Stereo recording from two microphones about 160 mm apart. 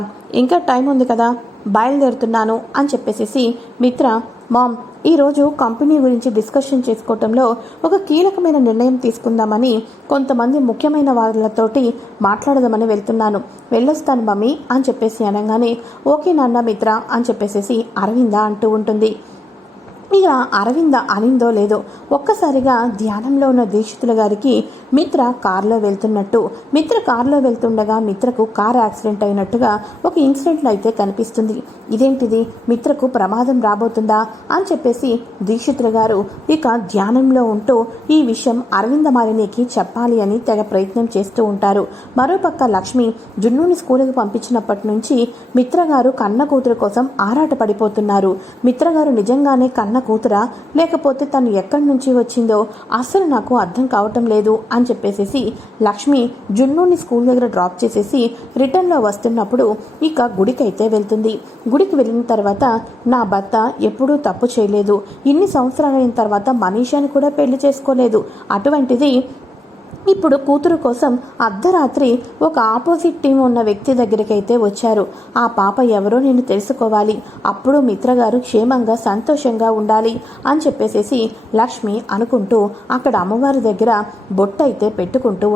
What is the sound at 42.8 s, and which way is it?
A woman's voice, 20° left (ahead or behind).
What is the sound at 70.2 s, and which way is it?
Speech, 5° left (ahead or behind).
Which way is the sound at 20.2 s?
20° left (ahead or behind).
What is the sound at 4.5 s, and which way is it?
A woman's voice, 15° left (ahead or behind).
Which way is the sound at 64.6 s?
Centre (ahead or behind).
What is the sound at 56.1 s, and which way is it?
A woman's voice, 20° left (ahead or behind).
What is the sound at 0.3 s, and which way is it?
A woman's voice, centre (ahead or behind).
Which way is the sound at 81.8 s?
15° left (ahead or behind).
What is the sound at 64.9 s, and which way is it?
A woman's voice, 20° left (ahead or behind).